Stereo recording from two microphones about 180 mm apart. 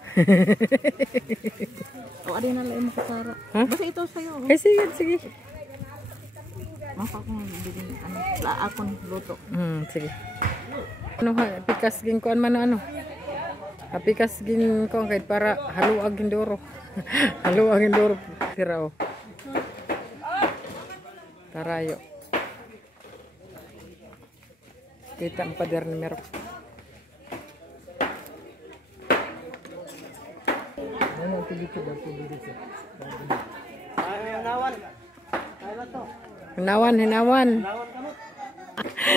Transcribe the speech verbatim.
O, ari na lang makasara. Huh? Basta ito sa'yo. Eh, sige, sige. Maka akong bigyan, ano, laakon, luto. Hmm, sige. Ano, pikas ging kuan man ano? Pikas ging kuan kahit para haluag gindoro. Haluag gindoro. Tira o. Tarayo. Kita ang pader ni Merok. Ano ang dito ba dito? Ay, nawan. Ay ba to? Hinawan, hinawan.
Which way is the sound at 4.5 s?
10° left (ahead or behind).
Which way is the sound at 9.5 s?
10° left (ahead or behind).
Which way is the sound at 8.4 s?
20° right (ahead or behind).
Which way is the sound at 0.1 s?
15° left (ahead or behind).